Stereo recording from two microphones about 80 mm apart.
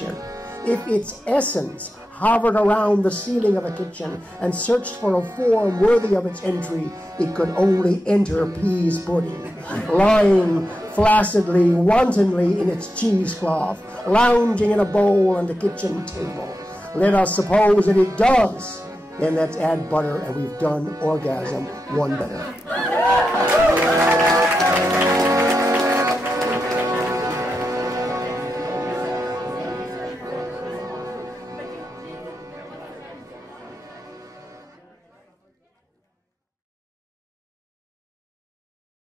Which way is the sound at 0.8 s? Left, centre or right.
Centre.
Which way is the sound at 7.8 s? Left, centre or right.
Centre.